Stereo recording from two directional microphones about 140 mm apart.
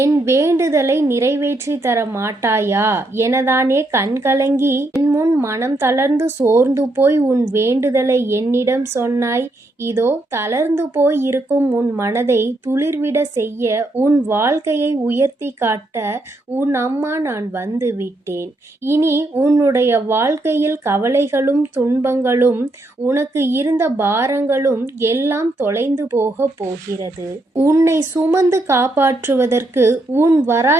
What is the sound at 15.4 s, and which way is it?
A woman's voice, 15° right (ahead or behind).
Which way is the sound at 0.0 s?
20° right (ahead or behind).